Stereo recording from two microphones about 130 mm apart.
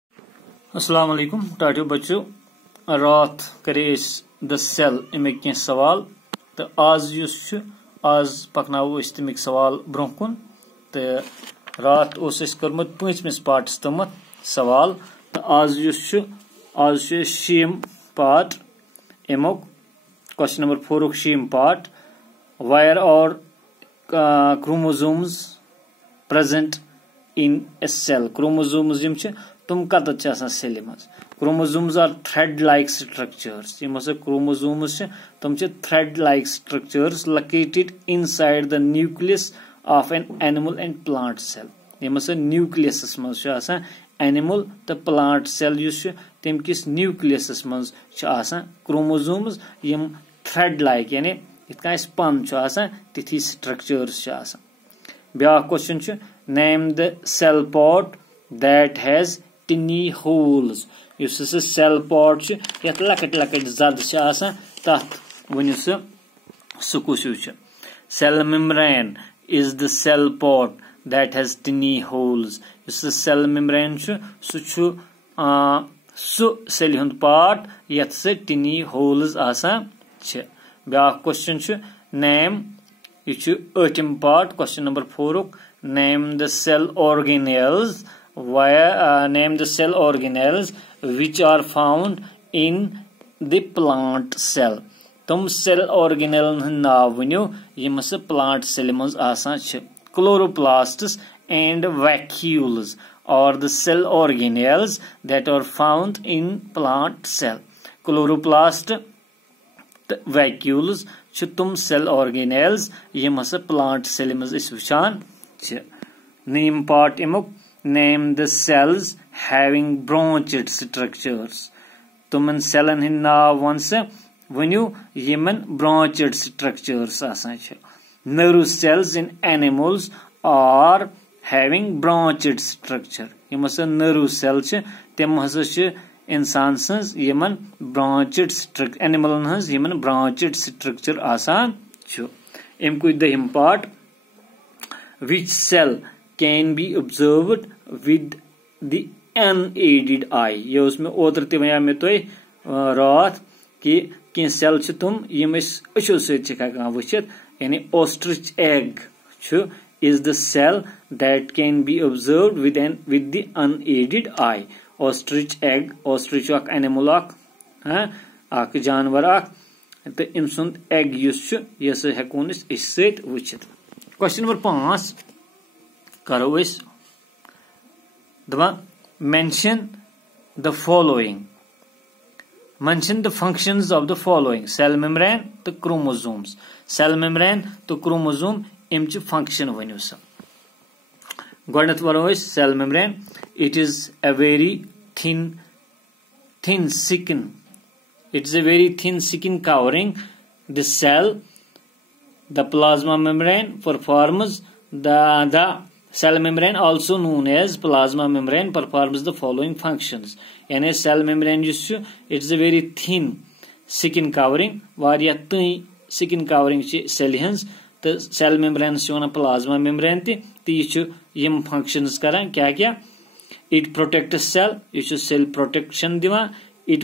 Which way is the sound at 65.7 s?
15° left (ahead or behind).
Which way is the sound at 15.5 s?
20° left (ahead or behind).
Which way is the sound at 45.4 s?
25° left (ahead or behind).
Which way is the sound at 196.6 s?
30° left (ahead or behind).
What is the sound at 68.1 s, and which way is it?
Speech, 20° left (ahead or behind).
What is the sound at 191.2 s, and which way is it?
Speech, 25° left (ahead or behind).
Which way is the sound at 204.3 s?
50° left (ahead or behind).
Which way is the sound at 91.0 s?
45° left (ahead or behind).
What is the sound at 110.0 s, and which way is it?
Speech, 25° left (ahead or behind).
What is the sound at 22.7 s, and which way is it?
Speech, 25° left (ahead or behind).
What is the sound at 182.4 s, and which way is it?
Speech, 30° left (ahead or behind).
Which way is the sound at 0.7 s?
25° left (ahead or behind).